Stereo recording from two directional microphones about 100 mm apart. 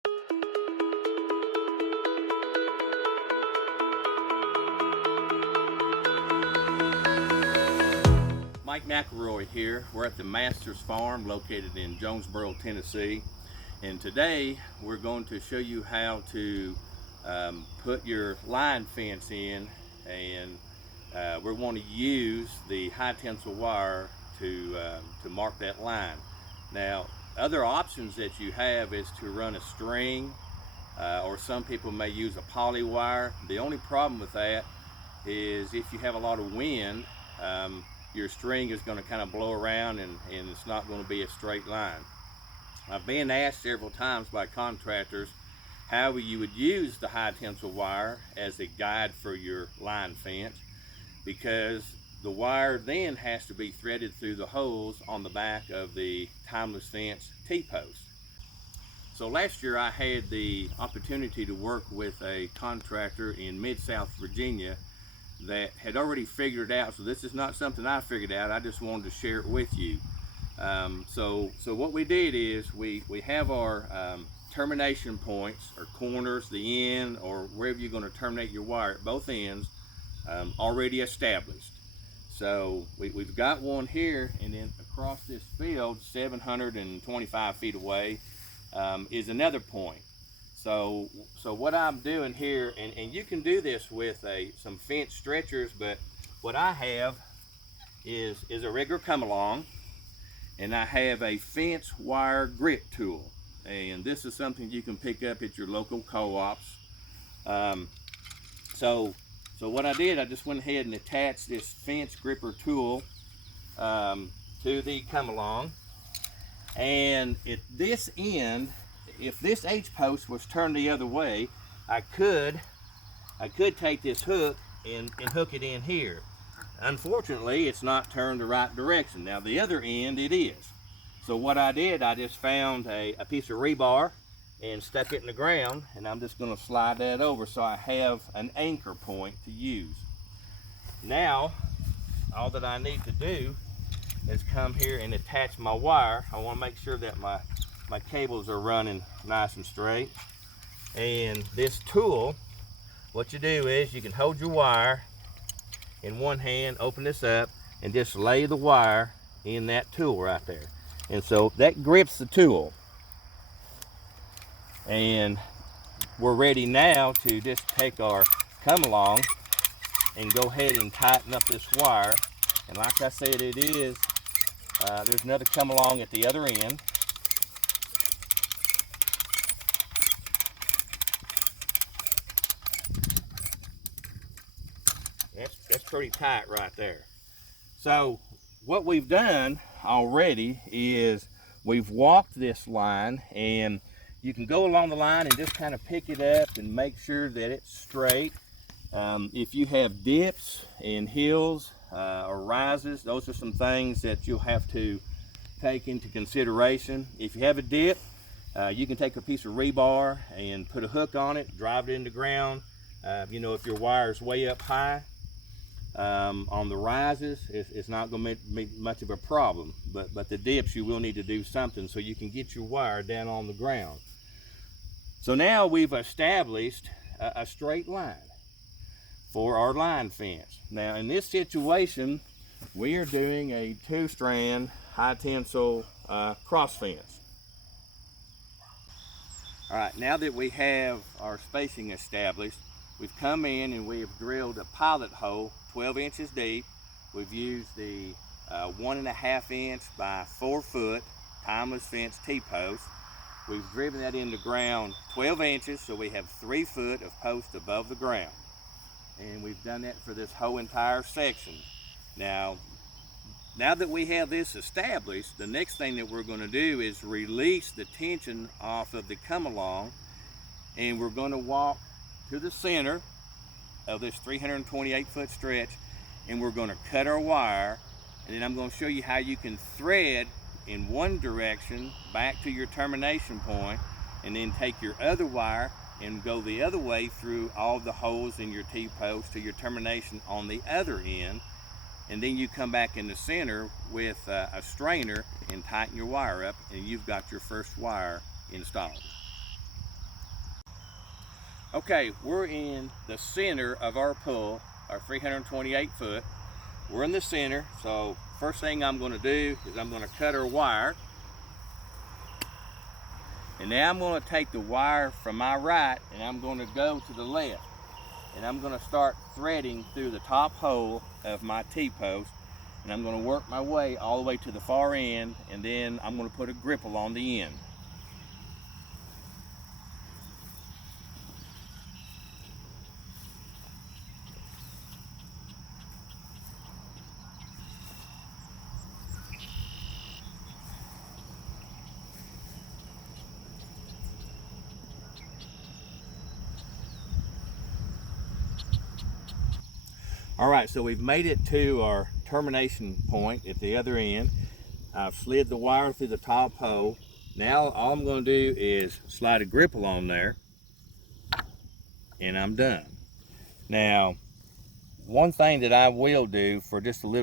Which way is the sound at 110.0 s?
15° right (ahead or behind).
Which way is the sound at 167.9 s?
55° right (ahead or behind).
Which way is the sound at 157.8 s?
65° right (ahead or behind).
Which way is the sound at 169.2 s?
5° left (ahead or behind).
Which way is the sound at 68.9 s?
15° right (ahead or behind).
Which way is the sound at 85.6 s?
20° right (ahead or behind).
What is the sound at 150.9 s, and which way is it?
Speech, 10° right (ahead or behind).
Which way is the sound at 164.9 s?
55° right (ahead or behind).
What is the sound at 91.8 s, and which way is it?
Speech, 5° right (ahead or behind).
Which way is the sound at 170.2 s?
5° left (ahead or behind).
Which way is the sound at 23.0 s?
15° right (ahead or behind).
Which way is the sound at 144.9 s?
15° right (ahead or behind).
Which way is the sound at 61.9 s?
10° right (ahead or behind).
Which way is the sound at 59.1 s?
15° right (ahead or behind).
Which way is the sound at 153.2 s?
50° right (ahead or behind).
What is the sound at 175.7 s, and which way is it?
Speech, centre (ahead or behind).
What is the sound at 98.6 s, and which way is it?
Speech, 10° right (ahead or behind).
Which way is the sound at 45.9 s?
15° right (ahead or behind).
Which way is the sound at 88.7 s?
15° right (ahead or behind).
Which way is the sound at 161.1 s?
35° right (ahead or behind).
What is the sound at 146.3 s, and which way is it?
Speech, 20° right (ahead or behind).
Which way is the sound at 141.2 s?
10° right (ahead or behind).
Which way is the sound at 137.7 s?
45° right (ahead or behind).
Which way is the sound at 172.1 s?
Centre (ahead or behind).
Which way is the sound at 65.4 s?
15° right (ahead or behind).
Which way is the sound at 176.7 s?
Centre (ahead or behind).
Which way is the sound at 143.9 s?
5° left (ahead or behind).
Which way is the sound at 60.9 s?
15° right (ahead or behind).